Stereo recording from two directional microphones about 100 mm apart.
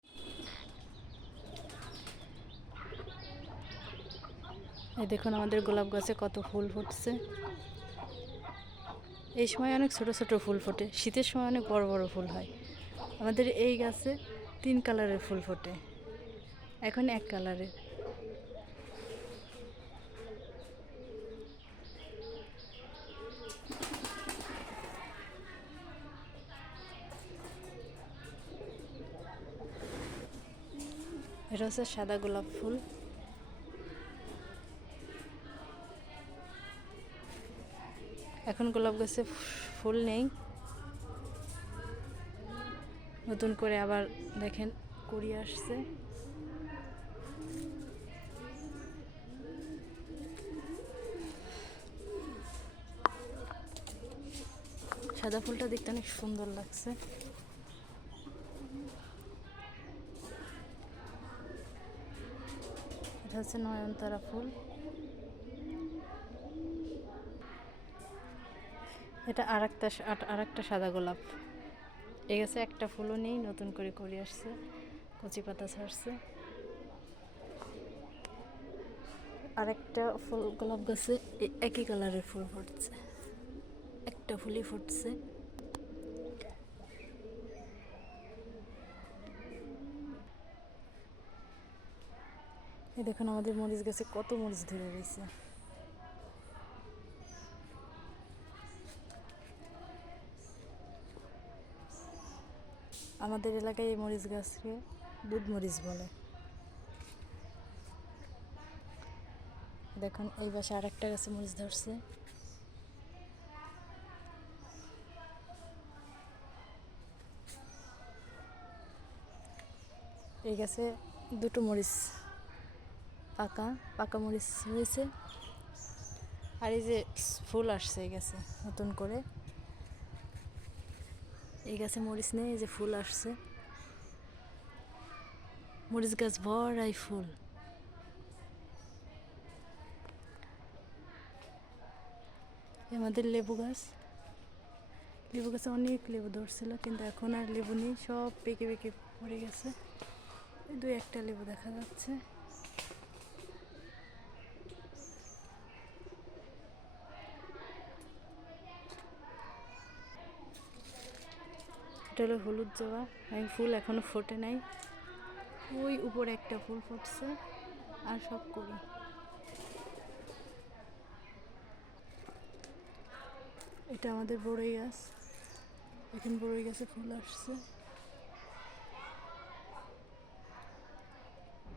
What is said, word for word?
এই দেখুন আমাদের গোলাপ গাছে কত ফুল ফুটছে। এই সময় অনেক ছোট ছোট ফুল ফোটে, শীতের সময় অনেক বড় বড় ফুল হয়। আমাদের এই গাছে তিন কালারের ফুল ফোটে, এখন এক কালারের। এটা হচ্ছে সাদা গোলাপ ফুল। এখন গোলাপ গাছে ফুল নেই, নতুন করে আবার দেখেন কুড়ি আসছে। সাদা ফুলটা দেখতে অনেক সুন্দর লাগছে। এটা হচ্ছে নয়নতারা ফুল। এটা আর একটা আর একটা সাদা গোলাপ। এই গাছে একটা ফুলও নেই, নতুন করে করে আসছে, কচি পাতা ছাড়ছে। আর একটা ফুল গোলাপ গাছে একই কালারের ফুল ফুটছে, একটা ফুলই ফুটছে। এই দেখুন আমাদের মরিচ গাছে কত মরিচ ধরে রয়েছে। আমাদের এলাকায় এই মরিচ গাছকে দুধ মরিচ বলে। দেখুন এই পাশে আর একটা গাছে মরিচ ধরছে। এই গাছে দুটো মরিচ পাকা পাকা মরিচ হয়েছে। আর এই যে ফুল আসছে এই গাছে নতুন করে। এই গাছে মরিচ নেই, এই যে ফুল আসছে। মরিচ গাছ ভরাই ফুল। আমাদের লেবু গাছ, লেবু গাছে অনেক লেবু ধরছিল, কিন্তু এখন আর লেবু নেই, সব পেকে পেকে পড়ে গেছে। দুই একটা লেবু দেখা যাচ্ছে। এটা হলো হলুদ জবা, ফুল এখনো ফোটে নাই। ওই উপরে একটা ফুল ফুটছে, আর সব করি। এটা আমাদের বড়ই গাছ, এখন বড়ই গাছে ফুল আসছে।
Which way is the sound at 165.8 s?
35° right (ahead or behind).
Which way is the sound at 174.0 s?
25° right (ahead or behind).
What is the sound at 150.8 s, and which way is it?
Speech, 20° right (ahead or behind).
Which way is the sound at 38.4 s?
Centre (ahead or behind).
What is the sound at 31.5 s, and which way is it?
Speech, centre (ahead or behind).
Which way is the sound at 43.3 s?
5° right (ahead or behind).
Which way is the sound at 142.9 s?
5° right (ahead or behind).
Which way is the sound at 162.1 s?
15° right (ahead or behind).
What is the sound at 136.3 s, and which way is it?
Speech, centre (ahead or behind).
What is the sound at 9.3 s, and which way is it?
A woman's voice, centre (ahead or behind).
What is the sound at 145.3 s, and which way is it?
Speech, 20° right (ahead or behind).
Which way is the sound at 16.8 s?
15° right (ahead or behind).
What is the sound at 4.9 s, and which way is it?
Speech, 5° left (ahead or behind).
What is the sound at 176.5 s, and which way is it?
Speech, 50° right (ahead or behind).